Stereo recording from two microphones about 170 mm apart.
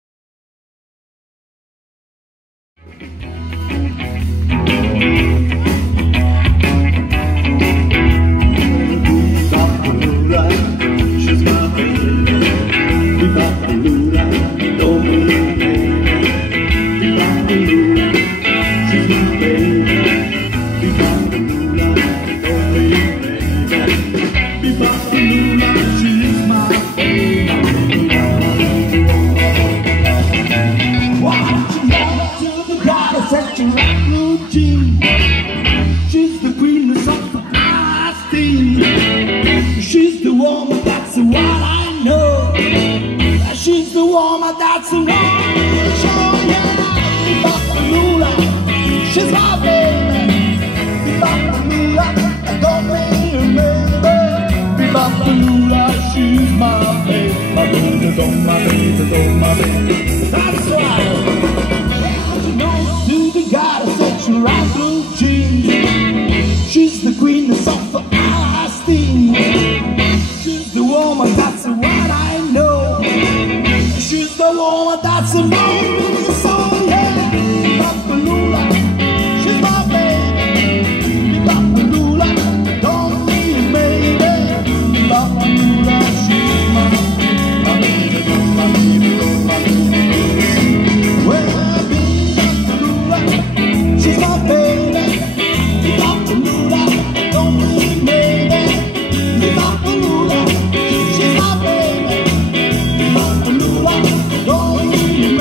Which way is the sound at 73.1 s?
35° left (ahead or behind).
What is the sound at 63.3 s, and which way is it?
Music, 35° left (ahead or behind).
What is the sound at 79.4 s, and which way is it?
Music, 30° left (ahead or behind).